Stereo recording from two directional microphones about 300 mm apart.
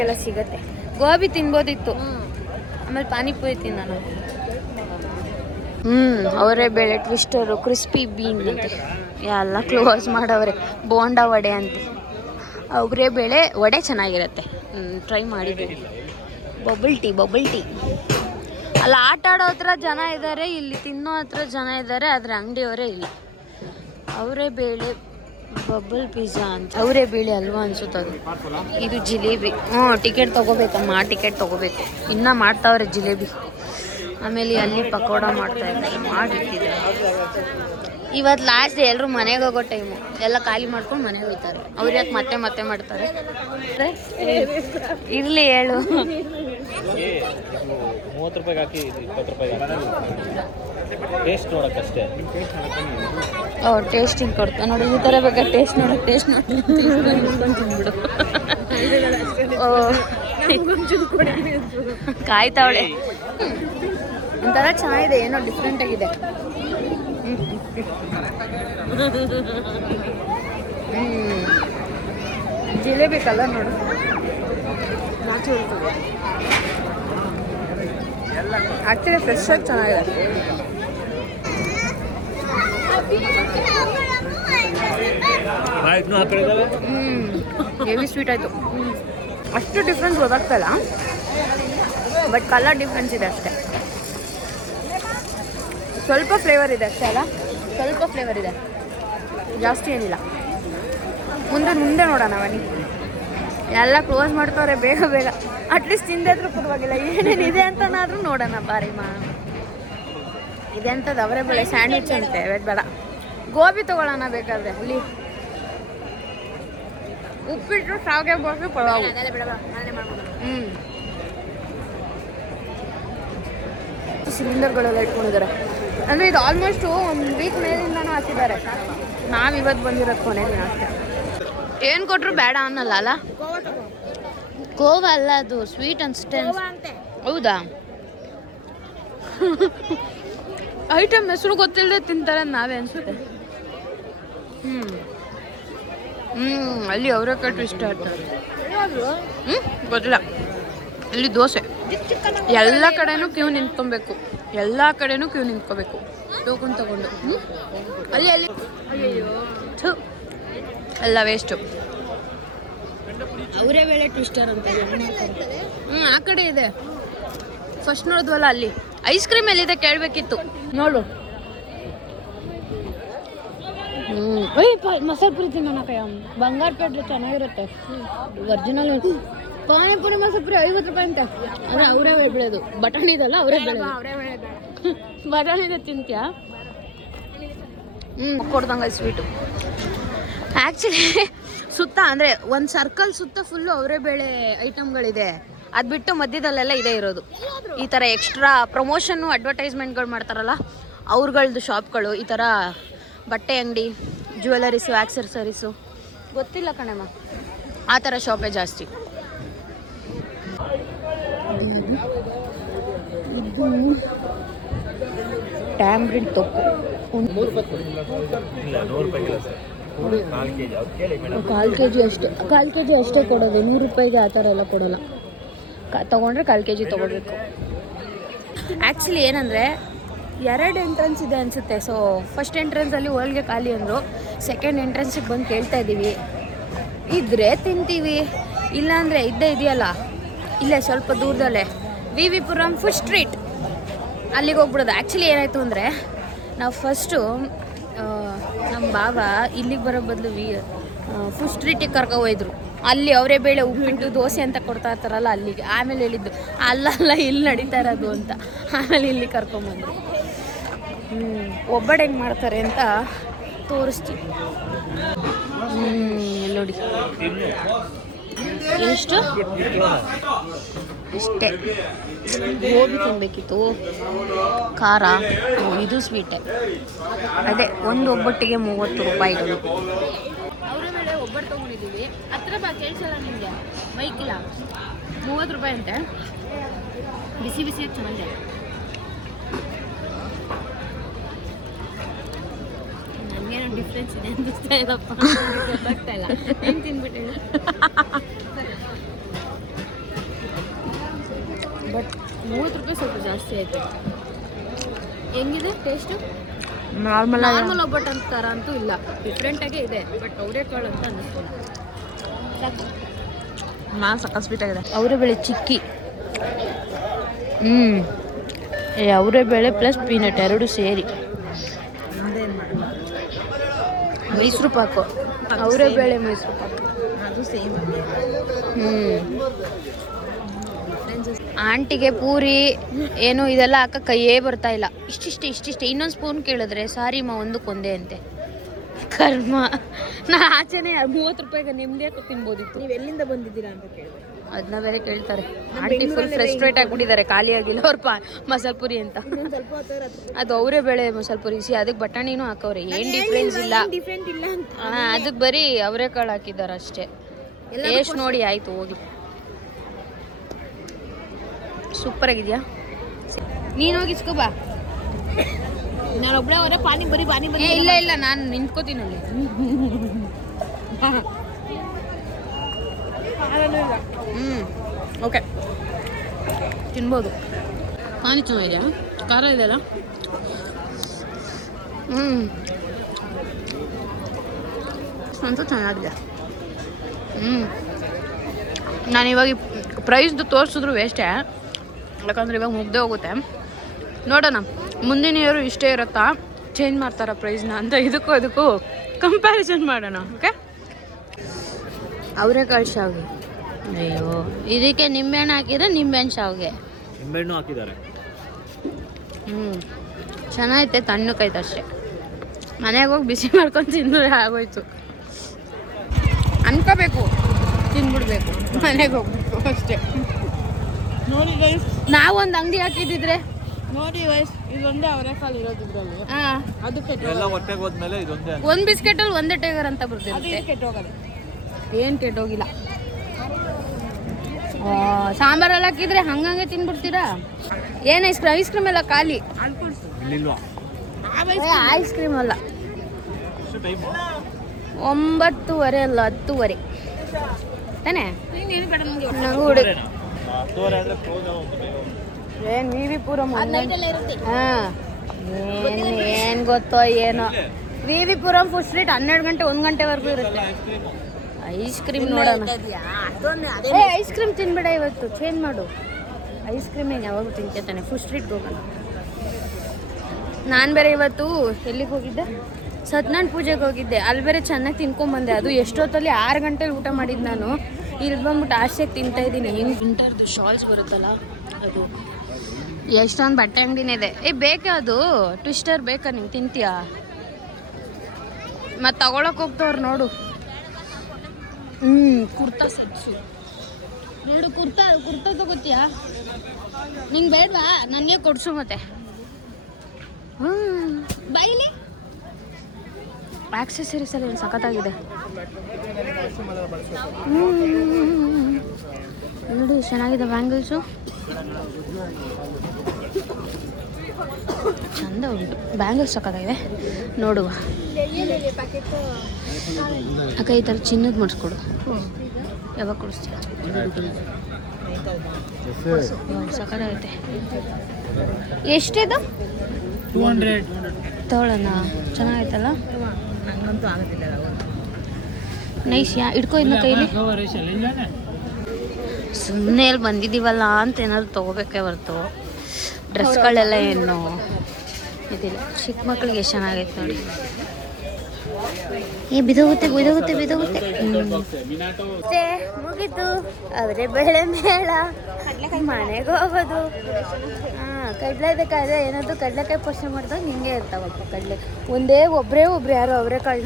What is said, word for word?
ಎಲ್ಲ ಸಿಗತ್ತೆ. ಗೋಬಿ ತಿನ್ಬೋದಿತ್ತು, ಆಮೇಲೆ ಪಾನಿಪುರಿ ತಿನ್ನೋಣ. ಹ್ಮ್ ಅವರೇ ಬೇಳೆ ಟ್ವಿಸ್ಟರು, ಕ್ರಿಸ್ಪಿ ಬೀನ್ ಅಂತೆ ಎಲ್ಲ ಕ್ಲೋಸ್ ಮಾಡವ್ರೆ. ಬೋಂಡಾ ವಡೆ ಅಂತೆ, ಅವರೇ ಬೇಳೆ ವಡೆ ಚೆನ್ನಾಗಿರತ್ತೆ. ಟ್ರೈ ಮಾಡಿದ್ದೀವಿ. ಬಬಲ್ ಟೀ ಬಬಲ್ ಟೀ ಅಲ್ಲಿ ಆಟ ಆಡೋ ಹತ್ರ ಜನ ಇದ್ದಾರೆ, ಇಲ್ಲಿ ತಿನ್ನೋ ಹತ್ರ ಜನ ಇದ್ದಾರೆ, ಆದರೆ ಅಂಗಡಿಯವರೇ ಇಲ್ಲ. ಅವರೇ ಬೇಳೆ ಬಬಲ್ ಪಿಜ್ಜಾ ಅಂತ. ಅವರೇ ಬೇಳೆ ಅಲ್ವಾ ಅನ್ಸುತ್ತದು. ಇದು ಜಿಲೇಬಿ. ಹ್ಞೂ ಟಿಕೆಟ್ ತೊಗೋಬೇಕಮ್ಮ, ಟಿಕೆಟ್ ತೊಗೋಬೇಕು. ಇನ್ನೂ ಮಾಡ್ತಾವ್ರೆ ಜಿಲೇಬಿ. ಆಮೇಲೆ ಅಲ್ಲಿ ಪಕೋಡ ಮಾಡ್ತಾ ಇದ್ದಾರೆ, ಮಾಡಿಟ್ಟಿದ್ದಾರೆ. ಇವತ್ತು ಲಾಸ್ಟ್ ಎಲ್ಲರೂ ಮನೆಗೆ ಹೋಗೋ ಟೈಮು, ಎಲ್ಲ ಖಾಲಿ ಮಾಡ್ಕೊಂಡು ಮನೆಗೆ ಹೋಗ್ತಾರೆ. ಅವ್ರು ಯಾಕೆ ಮತ್ತೆ ಮತ್ತೆ ಮಾಡ್ತಾರೆ? ಇರಲಿ ಹೇಳು. ಮೂವತ್ತು ರೂಪಾಯಿಗೆ ಹಾಕಿ ಇಪ್ಪತ್ತು ರೂಪಾಯಿಗೆ ಟೇಸ್ಟ್ ನೋಡೋಕ್ಕಷ್ಟೇ. ಓ ಟೇಸ್ಟಿಂಗ್ ಕೊಡ್ತಾ ನೋಡಿ. ಈ ಥರ ಬೇಕಾ ಟೇಸ್ಟ್ ನೋಡೋಕೆ? ಟೇಸ್ಟ್ ನೋಡಿ ತಿಂದ್ಬಿಡು. ಓ ಕಾಯ್ತಾವಳೆ. ಒಂಥರ ಚೆನ್ನಾಗಿದೆ, ಏನೋ ಡಿಫ್ರೆಂಟ್ ಆಗಿದೆ. ಹ್ಮ್ ಜಿಲೇಬಿ ಕಲರ್ ನೋಡು. ಆಕ್ಚುಲಿ ಫ್ರೆಶ್ ಆಗಿ ಚೆನ್ನಾಗಿದೆ. ಹ್ಮ್ ಹೆವಿ ಸ್ವೀಟ್ ಆಯ್ತು. ಅಷ್ಟು ಡಿಫ್ರೆನ್ಸ್ ಗೊತ್ತಾಗ್ತಲ್ಲ, ಬಟ್ ಕಲರ್ ಡಿಫ್ರೆನ್ಸ್ ಇದೆ ಅಷ್ಟೇ. ಸ್ವಲ್ಪ ಫ್ಲೇವರ್ ಇದೆ ಅಷ್ಟೇ ಅಲ್ಲ, ಸ್ವಲ್ಪ ಫ್ಲೇವರ್ ಇದೆ, ಜಾಸ್ತಿ ಏನಿಲ್ಲ. ಮುಂದೆ ಮುಂದೆ ನೋಡೋಣ ಬನ್ನಿ. ಎಲ್ಲ ಕ್ಲೋಸ್ ಮಾಡ್ತವ್ರೆ ಬೇಗ ಬೇಗ. ಅಟ್ಲೀಸ್ಟ್ ತಿಂದಾದ್ರೂ ಪರವಾಗಿಲ್ಲ, ಏನೇನಿದೆ ಅಂತನಾದ್ರೂ ನೋಡೋಣ. ಬಾರಿಮಾ ಇದೆ ಅಂತದ್ದು ಅವರೇ ಬೇಳೆ ಸ್ಯಾಂಡ್ವಿಚ್ ಅಂತೆ. ಬೇಡ ಗೋಬಿ ತೊಗೊಳ್ಳೋಣ ಬೇಕಾದ್ರೆ. ಅಲ್ಲಿ ಉಪ್ಪಿಟ್ಟು, ಶಾವಿಗೆ ಬಾಸು, ಪಲಾವು. ಹ್ಞೂ ಸಿಲಿಂಡರ್ಗಳೆಲ್ಲ ಇಟ್ಕೊಂಡಿದ್ದಾರೆ. ಅಂದರೆ ಇದು ಆಲ್ಮೋಸ್ಟು ಒಂದು ವೀಕ್ ಮೇಲಿಂದನೂ ಹಾಕಿದ್ದಾರೆ. ನಾವು ಇವತ್ತು ಬಂದಿರೋದು ಕೊನೆ ದಿನ ಅಷ್ಟೇ. ಏನು ಕೊಟ್ಟರು ಬೇಡ ಅನ್ನಲ್ಲ ಅಲ್ಲ? ಕೋವಾ ಅಲ್ಲ ಅದು, ಸ್ವೀಟ್ ಅನ್ಸುತ್ತೆ. ಹೌದಾ? ಐಟಮ್ ಹೆಸರು ಗೊತ್ತಿಲ್ಲದೆ ತಿಂತಾರೆ ನಾವೇ ಅನ್ಸುತ್ತೆ. ಹ್ಞೂ ಹ್ಞೂ ಅಲ್ಲಿ ಅವರೆಕಾಳು ಟ್ವಿಸ್ಟ್ ಆಗ್ತದೆ. ಹ್ಞೂ ಗೊತ್ತಿಲ್ಲ. ಇಲ್ಲಿ ದೋಸೆ. ಎಲ್ಲ ಕಡೆನೂ ಕ್ಯೂ ನಿಂತ್ಕೊಬೇಕು, ಎಲ್ಲ ಕಡೆನೂ ಕ್ಯೂ ನಿಂತ್ಕೋಬೇಕು ಟೋಕನ್ ತಗೊಂಡು. ಹ್ಞೂ ಅಲ್ಲಿ ಅಲ್ಲಿ ಎಲ್ಲ ವೇಸ್ಟು. ಅವರೇ ಬೇಳೆ ಟ್ವಿಸ್ಟರ್ ಅಂತ. ಹ್ಞೂ ಆ ಕಡೆ ಇದೆ. ಫಸ್ಟ್ ನೋಡಿದ್ವಲ್ಲ ಅಲ್ಲಿ. ಐಸ್ ಕ್ರೀಮ್ ಎಲ್ಲಿದೆ ಕೇಳಬೇಕಿತ್ತು. ನೋಡು. ಹ್ಞೂ ಏಯ್ ಮಸಾಲೆ ಪುರಿ ತಿನ್ನೋಣ ಕೈ. ಬಂಗಾರಪೇಟೆ ಚೆನ್ನಾಗಿರುತ್ತೆ, ಒರಿಜಿನಲ್. ಪಾನಿಪುರಿ ಮಸಾಲೆ ಪುರಿ ಐವತ್ತು ರೂಪಾಯಿ ಅಂತ. ಅಂದರೆ ಅವರೇ ಬೆಳೆಯೋದು. ಬಟಾಣಿ ಇದಲ್ಲ ಅವರೇ ಬೆಳೆಯೋದು. ಬಟಾಣಿ ಇದೆ ತಿಂತ್ಯಾ? ಹ್ಞೂ ಕೊಡ್ದಂಗೆ ಸ್ವೀಟು. ಆ್ಯಕ್ಚುಲಿ ಸುತ್ತ ಅಂದರೆ ಒಂದು ಸರ್ಕಲ್ ಸುತ್ತ ಫುಲ್ಲು ಅವರೇ ಬೇಳೆ ಐಟಮ್ಗಳಿದೆ. ಅದು ಬಿಟ್ಟು ಮಧ್ಯದಲ್ಲೆಲ್ಲ ಇದೇ ಇರೋದು. ಈ ಥರ ಎಕ್ಸ್ಟ್ರಾ ಪ್ರಮೋಷನ್ನು ಅಡ್ವರ್ಟೈಸ್ಮೆಂಟ್ಗಳು ಮಾಡ್ತಾರಲ್ಲ ಅವ್ರಗಳದ್ದು ಶಾಪ್ಗಳು. ಈ ಥರ ಬಟ್ಟೆ ಅಂಗಡಿ, ಜ್ಯುವೆಲರೀಸು, ಆಕ್ಸೆಸರೀಸು, ಗೊತ್ತಿಲ್ಲ ಕಣಮ್ಮ, ಆ ಥರ ಶಾಪೇ ಜಾಸ್ತಿ. ಇದು ಟ್ಯಾಮ್ರಿನ್ ತೊಪ್ಪು ಕಾಲು ಕೆ ಜಿ ಅಷ್ಟೇ. ಕಾಲು ಕೆ ಜಿ ಅಷ್ಟೇ ಕೊಡೋದು, ನೂರು ರೂಪಾಯಿಗೆ ಆ ಥರ ಎಲ್ಲ ಕೊಡೋಲ್ಲ. ಕ ತೊಗೊಂಡ್ರೆ ಕಾಲು ಕೆ ಜಿ ತೊಗೊಳ್ಬೇಕು. ಆ್ಯಕ್ಚುಲಿ ಏನಂದರೆ ಎರಡು ಎಂಟ್ರೆನ್ಸ್ ಇದೆ ಅನಿಸುತ್ತೆ. ಸೊ ಫಸ್ಟ್ ಎಂಟ್ರೆನ್ಸಲ್ಲಿ ಹೋಳಿಗೆ ಖಾಲಿ ಅಂದರು. ಸೆಕೆಂಡ್ ಎಂಟ್ರೆನ್ಸಿಗೆ ಬಂದು ಕೇಳ್ತಾ ಇದ್ದೀವಿ. ಇದ್ದರೆ ತಿಂತೀವಿ, ಇಲ್ಲಾಂದರೆ ಇದ್ದೇ ಇದೆಯಲ್ಲ ಇಲ್ಲೇ ಸ್ವಲ್ಪ ದೂರದಲ್ಲೇ V V Puram food street, ಅಲ್ಲಿಗೆ ಹೋಗ್ಬಿಡೋದು. ಆ್ಯಕ್ಚುಲಿ ಏನಾಯಿತು ಅಂದರೆ ನಾವು ಫಸ್ಟು ನಮ್ಮ ಬಾಬಾ ಇಲ್ಲಿಗೆ ಬರೋ ಬದಲು ವಿ ಫುಡ್ ಸ್ಟ್ರೀಟಿಗೆ ಕರ್ಕೊ ಹೋಯ್ದರು. ಅಲ್ಲಿ ಅವರೇ ಬೇಳೆ ಉಪ್ಪಿಟ್ಟು ದೋಸೆ ಅಂತ ಕೊಡ್ತಾ ಇರ್ತಾರಲ್ಲ ಅಲ್ಲಿಗೆ. ಆಮೇಲೆ ಹೇಳಿದ್ದು ಅಲ್ಲಲ್ಲ ಇಲ್ಲಿ ನಡೀತಾ ಇರೋದು ಅಂತ. ಆಮೇಲೆ ಇಲ್ಲಿ ಕರ್ಕೊಂಬಂದರು. ಹ್ಞೂ ಒಬ್ಬಡೆ ಹೆಂಗೆ ಮಾಡ್ತಾರೆ ಅಂತ ತೋರಿಸ್ತೀವಿ. ಹ್ಞೂ ನೋಡಿ ಎಷ್ಟು ಇಷ್ಟೇ. ಗೋಬಿ ತಿನ್ನಬೇಕಿತ್ತು, ಖಾರ, ಇದು ಸ್ವೀಟೇ. ಅದೇ ಒಂದು ಒಬ್ಬಟ್ಟಿಗೆ ಮೂವತ್ತು ರೂಪಾಯಿಗಳು. ಅವರ ಮೇಲೆ ಒಬ್ಬಟ್ಟು ತೊಗೊಂಡಿದ್ದೀವಿ. ಹತ್ರ ಬಾ, ಕೇಳಿಸಲ್ಲ ನಿಮಗೆ, ಮೈಕಿಲ್ಲ. ಮೂವತ್ತು ರೂಪಾಯಿ ಅಂತೆ. ಬಿಸಿ ಬಿಸಿ ಚೆನ್ನಾಗಿದೆ. ನನಗೇನು ಡಿಫ್ರೆನ್ಸ್ ಇದೆ ಅನಿಸ್ತಾ ಇಲ್ಲಪ್ಪ, ಗೊತ್ತಾಗ್ತಾ ಇಲ್ಲ. ಏನು ತಿನ್ಬಿಟ್ಟು ಬಟ್ ಮೂವತ್ತು ರೂಪಾಯಿ ಸ್ವಲ್ಪ ಜಾಸ್ತಿ ಆಯಿತು. ಹೆಂಗಿದೆ ಟೇಸ್ಟು? ನಾರ್ಮಲ್ ನಾರ್ಮಲ್ ಒಬ್ಬಟ್ಟು ಅಂತಾರ ಅಂತೂ ಇಲ್ಲ, ಡಿಫ್ರೆಂಟಾಗೇ ಇದೆ. ಬಟ್ ಅವರೆಕಾಳು ಅಂತ ಅನ್ನಿಸ್ತಿಲ್ಲ. ಸಾಕು ಮಾ ಸಕ್ಕ ಸ್ವೀಟ್ ಆಗಿದೆ. ಅವರೆಬೇಳೆ ಚಿಕ್ಕಿ, ಹ್ಞೂ ಅವರೆಬೇಳೆ ಪ್ಲಸ್ ಪೀನಟ್ ಎರಡು ಸೇರಿ ಮೈಸೂರು ಪಾಕು. ಅವರೆಬೇಳೆ ಮೈಸೂರು ಪಾಕು ಅದು ಸೇಮ್. ಹ್ಞೂ ಆಂಟಿಗೆ ಪೂರಿ ಏನು ಇದೆಲ್ಲ ಹಾಕ ಕೈಯೇ ಬರ್ತಾ ಇಲ್ಲ. ಇಷ್ಟಿಷ್ಟೇ ಇಷ್ಟಿಷ್ಟೇ ಇನ್ನೊಂದು ಸ್ಪೂನ್ ಕೇಳಿದ್ರೆ ಸಾರಿ ಮಾ ಒಂದಕ್ಕೊಂದೇ ಅಂತೆ. ಕರ್ಮ, ನಾ ಆಚೆನೆ ಮೂವತ್ತು ರೂಪಾಯಿಗೆ ನಿಮ್ಮದೇ ತಿನ್ಬೋದಿತ್ತು. ನೀವು ಎಲ್ಲಿಂದ ಬಂದಿದ್ದೀರಾ ಅಂತ ಕೇಳಿದ್ರೆ ಅದನ್ನ ಬೇರೆ ಕೇಳ್ತಾರೆ. ಆಂಟಿ ಫುಲ್ ಫ್ರಸ್ಟ್ರೇಟ್ ಆಗಿಬಿಟ್ಟಿದ್ದಾರೆ, ಖಾಲಿ ಆಗಿಲ್ಲ ಅವ್ರ ಪಾ ಮಸಾಲೆ ಪುರಿ ಅಂತ. ಅದು ಅವರೇ ಬೇಳೆ ಮಸಾಲೆ ಪುರಿ ಸಿ ಅದಕ್ಕೆ ಬಟಾಣಿನೂ ಹಾಕವ್ರೆ. ಏನು ಡಿಫ್ರೆನ್ಸ್ ಇಲ್ಲ, ಹಾಂ ಅದಕ್ಕೆ ಬರೀ ಅವರೆಕಾಳು ಹಾಕಿದ್ದಾರೆ ಅಷ್ಟೇ. ಟೇಸ್ಟ್ ನೋಡಿ ಆಯಿತು ಹೋಗಿ. ಸೂಪರ್ ಆಗಿದೆಯಾ? ನೀನು ಹೋಗಿ ಇಸ್ಕೋಬಾ. ನಾನು ಒಬ್ಬಳೇ ಅವರೇ ಪಾನಿ ಬರೀ ಪಾನಿ ಬರೀ. ಇಲ್ಲ ಇಲ್ಲ ನಾನು ನಿಂತ್ಕೋತೀನಿ ಅಲ್ಲಿ. ಹ್ಞೂ ಓಕೆ ತಿನ್ಬೋದು. ಪಾನಿ ಚೆನ್ನಾಗಿದೆಯಾ? ಖಾರ ಇದೆಯಲ್ಲ? ಹ್ಞೂ ಅಂತೂ ಚೆನ್ನಾಗಿದೆ. ಹ್ಞೂ ನಾನು ಇವಾಗ ಪ್ರೈಸ್ದು ತೋರಿಸಿದ್ರು ವೇಸ್ಟೇ, ಯಾಕಂದರೆ ಇವಾಗ ಮುಗ್ದೇ ಹೋಗುತ್ತೆ. ನೋಡೋಣ ಮುಂದಿನ ಇಯರು ಇಷ್ಟೇ ಇರುತ್ತಾ, ಚೇಂಜ್ ಮಾಡ್ತಾರ ಪ್ರೈಸ್ನ ಅಂತ ಇದಕ್ಕೂ ಅದಕ್ಕೂ ಕಂಪ್ಯಾರಿಸನ್ ಮಾಡೋಣ. ಓಕೆ ಅವರೆಕಾಳು ಶಾವಿಗೆ. ಅಯ್ಯೋ ಇದಕ್ಕೆ ನಿಂಬೆಹಣ್ಣು ಹಾಕಿದ್ರೆ ನಿಂಬೆಹಣ್ಣು ಶಾವಿಗೆ ನಿಂಬೆಹಣ್ಣು ಹಾಕಿದ್ದಾರೆ. ಹ್ಞೂ ಚೆನ್ನಾಗೈತೆ, ತಣ್ಣಕ್ಕೈತೆ ಅಷ್ಟೇ. ಮನೆಗೆ ಹೋಗಿ ಬಿಸಿ ಮಾಡ್ಕೊಂಡು ತಿಂದರೆ ಆಗೋಯ್ತು ಅನ್ಕೋಬೇಕು, ತಿಂದ್ಬಿಡ್ಬೇಕು ಮನೆಗೆ ಹೋಗ್ಬೇಕು ಅಷ್ಟೇ. ನೋಡಿ ಗೈಸ್, ನಾವೊಂದು ಅಂಗಡಿ ಹಾಕಿದ್ದಿದ್ರೆ ನೋಡಿ ವಯಸ್ ಇದೊಂದೇ ಅವರೆಕಾಳು ಇರೋದಿದ್ರಲ್ಲಿ. ಹಾಂ ಅದು ಕೆಟ್ಟೋಗಲ್ಲ. ಹೊಟ್ಟೆಗೆ ಹೋದ್ಮೇಲೆ ಇದೊಂದೇ ಒಂದು ಬಿಸ್ಕೆಟಲ್ಲಿ ಒಂದೇ ಟೈಗರ್ ಅಂತ ಬರ್ತಿರುತ್ತೆ. ಕೆಟ್ಟೋಗಲ್ಲ, ಏನು ಕೆಟ್ಟೋಗಿಲ್ಲ. ಸಾಂಬಾರಲ್ಲಿ ಹಾಕಿದ್ರೆ ಹಂಗಂಗೆ ತಿನ್ಬಿಡ್ತೀರಾ? ಏನು ಐಸ್ ಕ್ರೀಮ್? ಐಸ್ ಕ್ರೀಮ್ ಎಲ್ಲ ಖಾಲಿ. ಐಸ್ ಕ್ರೀಮ್ ಅಲ್ಲ, ಒಂಬತ್ತುವರೆ ಅಲ್ಲ ಹತ್ತುವರೆ ತಾನೇ? ನಂಗೂ ಹುಡುಗ ಏನ್ ವಿ ವಿ ಪುರ ಹಾಂ ಏನು ಏನು ಗೊತ್ತೋ ಏನೋ. V V Puram food street ಹನ್ನೆರಡು ಗಂಟೆ ಒಂದು ಗಂಟೆವರೆಗೂ ಇರುತ್ತೆ. ಐಸ್ ಕ್ರೀಮ್ ನೋಡೋಣ. ಏ ಐಸ್ ಕ್ರೀಮ್ ತಿನ್ಬೇಡ ಇವತ್ತು, ಚೇಂಜ್ ಮಾಡು. ಐಸ್ ಕ್ರೀಮ್ ಏನು ಯಾವಾಗೂ ತಿಂತಾನೆ. ಫುಡ್ ಸ್ಟ್ರೀಟ್ಗೆ ಹೋಗೋಣ. ನಾನು ಬೇರೆ ಇವತ್ತು ಎಲ್ಲಿಗೆ ಹೋಗಿದ್ದೆ? ಸತ್ಯನಾರಾಯಣ ಪೂಜೆಗೆ ಹೋಗಿದ್ದೆ. ಅಲ್ಲಿ ಬೇರೆ ಚೆನ್ನಾಗಿ ತಿನ್ಕೊಂಬಂದೆ. ಅದು ಎಷ್ಟೊತ್ತಲ್ಲಿ ಆರು ಗಂಟೆಲಿ ಊಟ ಮಾಡಿದ್ದು ನಾನು. ಇಲ್ಲಿ ಬಂದ್ಬಿಟ್ಟು ಆಸೆಗೆ ತಿಂತಾಯಿದ್ದೀನಿ. ಹಿಂಗೆ ವಿಂಟರ್ದು ಶಾಲ್ಸ್ ಬರುತ್ತಲ್ಲ ಅದು. ಎಷ್ಟೊಂದು ಬಟ್ಟೆ ಅಂಗಡಿನೇ ಇದೆ. ಏ ಬೇಕಾ ಅದು ಟ್ವಿಸ್ಟರ್ ಬೇಕಾ? ನಿಂಗೆ ತಿಂತೀಯಾ? ಮತ್ತು ತಗೊಳಕ್ಕೆ ಹೋಗ್ತವ್ರು ನೋಡು. ಹ್ಞೂ ಕುರ್ತಾ ಸೆಟ್ಸು ನೋಡು. ಕುರ್ತಾ ಕುರ್ತಾ ತಗೋತೀಯಾ? ನಿಂಗೆ ಬೇಡವಾ? ನನಗೆ ಕೊಡ್ಸು ಮತ್ತೆ. ಹ್ಞೂ ಬೈಲಿ ಆಕ್ಸೆಸರೀಸ್ ಎಲ್ಲ ಏನು ಸಖತ್ತಾಗಿದೆ. ಹ್ಞೂ ನೋಡಿ ಚೆನ್ನಾಗಿದೆ. ಬ್ಯಾಂಗಲ್ಸು ಚಂದ ಉಂಟು. ಬ್ಯಾಂಗಲ್ಸ್ ಸಖತ್ತಾಗಿದೆ ನೋಡುವ. ಅಕ್ಕ ಈ ಥರ ಚಿನ್ನದ ಮಾಡಿಸ್ಕೊಡು. ಯಾವಾಗ ಕೊಡಿಸ್ತೀಯ? ಸಖತ್ತಾಗೈತೆ. ಎಷ್ಟಿದು? ಟೂ ಹಂಡ್ರೆಡ್ ತಗೊಳ್ಳೋಣ. ಚೆನ್ನಾಗೈತಲ್ಲ? ನೈಸ್. ಯಾ ಇಟ್ಕೋ ಇನ್ನು ಕೈಲಿ. ಸುಮ್ಮನೆ ಅಲ್ಲಿ ಬಂದಿದ್ದೀವಲ್ಲ ಅಂತ ಏನಾದ್ರು ತೊಗೋಬೇಕೇ ಹೊರ್ತು ಡ್ರೆಸ್ಗಳೆಲ್ಲ ಏನು ಇದಿಲ್ಲ. ಚಿಕ್ಕ ಮಕ್ಳಿಗೆ ಎಷ್ಟು ಚೆನ್ನಾಗೈತೆ ನೋಡಿ. ಏ ಬಿದೋಗುತ್ತೆ ಬಿದೋಗುತ್ತೆ ಬಿದೋಗುತ್ತೆ. ಮುಗೀತು ಅವರೇ ಬೆಳೆ ಮೇಳ. ಮನೆಗೆ ಹೋಗೋದು. ಹಾಂ ಕಡಲೆಕಾಯಿ ಏನಾದ್ರು ಕಡಲೆಕಾಯಿ ಪೋಷಣೆ ಮಾಡಿದಾಗ ಹಿಂಗೆ ಇರ್ತಾವಪ್ಪ. ಕಡಲೆ ಒಂದೇ ಒಬ್ಬರೇ ಒಬ್ರು ಯಾರು ಅವರೇ ಕಾಳು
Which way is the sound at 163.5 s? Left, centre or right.
Right.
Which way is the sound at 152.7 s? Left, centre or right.
Centre.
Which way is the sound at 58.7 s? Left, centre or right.
Right.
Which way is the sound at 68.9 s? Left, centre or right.
Centre.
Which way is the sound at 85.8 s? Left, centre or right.
Left.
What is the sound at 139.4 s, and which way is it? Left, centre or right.
Speech, centre.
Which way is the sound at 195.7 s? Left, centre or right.
Centre.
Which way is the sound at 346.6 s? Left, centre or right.
Centre.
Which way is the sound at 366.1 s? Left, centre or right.
Left.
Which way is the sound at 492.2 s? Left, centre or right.
Centre.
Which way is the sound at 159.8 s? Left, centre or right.
Centre.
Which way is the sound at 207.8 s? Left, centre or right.
Centre.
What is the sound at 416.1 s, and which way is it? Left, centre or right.
Clip-clop, right.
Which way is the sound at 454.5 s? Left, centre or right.
Centre.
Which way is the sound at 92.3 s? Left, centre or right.
Centre.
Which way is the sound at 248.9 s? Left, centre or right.
Centre.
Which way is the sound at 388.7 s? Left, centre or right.
Centre.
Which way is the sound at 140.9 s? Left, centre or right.
Centre.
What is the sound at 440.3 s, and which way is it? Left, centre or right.
Speech, left.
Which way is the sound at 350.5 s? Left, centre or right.
Centre.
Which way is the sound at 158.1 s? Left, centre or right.
Centre.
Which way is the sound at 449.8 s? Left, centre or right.
Left.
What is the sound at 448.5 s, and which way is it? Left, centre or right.
A woman's voice, left.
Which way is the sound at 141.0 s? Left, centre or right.
Centre.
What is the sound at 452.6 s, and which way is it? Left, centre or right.
Speech, centre.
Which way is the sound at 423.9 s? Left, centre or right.
Left.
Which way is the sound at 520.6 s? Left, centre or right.
Centre.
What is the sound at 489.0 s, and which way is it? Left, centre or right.
A woman's voice, centre.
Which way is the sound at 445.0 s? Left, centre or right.
Centre.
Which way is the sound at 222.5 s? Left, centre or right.
Right.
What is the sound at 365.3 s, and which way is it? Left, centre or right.
Speech, left.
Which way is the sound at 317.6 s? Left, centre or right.
Centre.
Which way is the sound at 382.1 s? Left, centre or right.
Centre.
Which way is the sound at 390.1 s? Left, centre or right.
Centre.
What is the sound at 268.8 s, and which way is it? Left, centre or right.
Speech, centre.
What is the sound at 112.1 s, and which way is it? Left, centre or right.
A woman's voice, right.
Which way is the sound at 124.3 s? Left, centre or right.
Centre.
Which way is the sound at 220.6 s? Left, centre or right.
Right.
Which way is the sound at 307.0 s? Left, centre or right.
Centre.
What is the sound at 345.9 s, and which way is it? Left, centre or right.
Speech, centre.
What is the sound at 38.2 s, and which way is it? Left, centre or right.
A woman's voice, centre.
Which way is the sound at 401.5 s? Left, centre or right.
Centre.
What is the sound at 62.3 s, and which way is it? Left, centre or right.
Speech, centre.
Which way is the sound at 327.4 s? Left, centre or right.
Left.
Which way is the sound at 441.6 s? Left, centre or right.
Centre.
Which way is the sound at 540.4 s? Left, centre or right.
Centre.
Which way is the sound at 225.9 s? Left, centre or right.
Centre.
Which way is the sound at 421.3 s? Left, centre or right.
Left.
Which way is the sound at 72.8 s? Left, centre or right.
Centre.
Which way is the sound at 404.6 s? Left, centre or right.
Centre.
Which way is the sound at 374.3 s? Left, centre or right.
Centre.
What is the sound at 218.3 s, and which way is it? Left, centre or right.
A woman's voice, centre.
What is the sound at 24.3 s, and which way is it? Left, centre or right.
A woman's voice, centre.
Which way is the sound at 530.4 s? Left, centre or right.
Right.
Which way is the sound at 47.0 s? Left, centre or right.
Left.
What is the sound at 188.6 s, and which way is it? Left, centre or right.
Speech, centre.